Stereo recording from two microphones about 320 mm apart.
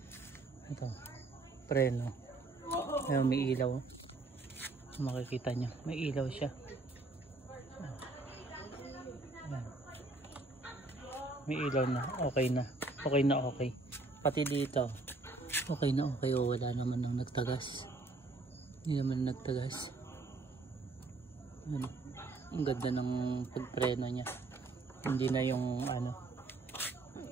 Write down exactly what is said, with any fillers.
Ito, preno. Ayan, may ilaw. Makikita nyo, may ilaw siya. Ayan. May ilaw na, okay na. Okay na okay. Pati dito, okay na okay. O, wala naman nang nagtagas. Hindi naman nagtagas. Ayan. Ang ganda ng pagpreno niya. Hindi na yung ano,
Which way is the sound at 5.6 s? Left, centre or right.
Centre.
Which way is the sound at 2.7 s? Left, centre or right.
Centre.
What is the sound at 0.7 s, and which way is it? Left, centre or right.
Speech, centre.